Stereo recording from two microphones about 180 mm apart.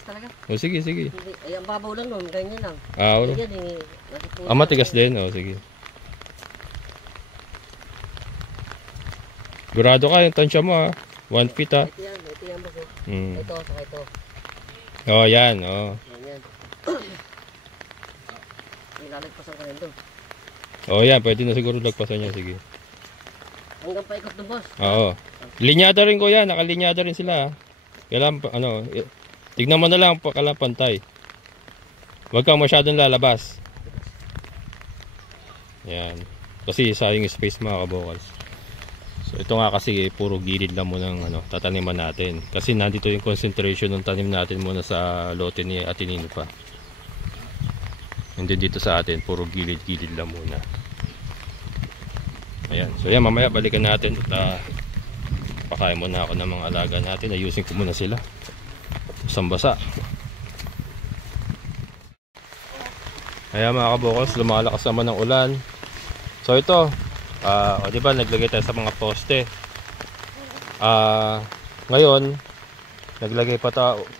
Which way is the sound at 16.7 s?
40° left (ahead or behind).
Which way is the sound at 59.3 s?
40° left (ahead or behind).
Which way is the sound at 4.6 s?
40° left (ahead or behind).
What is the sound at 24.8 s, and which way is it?
Speech, 40° left (ahead or behind).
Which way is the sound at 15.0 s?
40° left (ahead or behind).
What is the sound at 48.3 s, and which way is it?
Speech, 25° left (ahead or behind).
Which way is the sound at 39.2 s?
30° left (ahead or behind).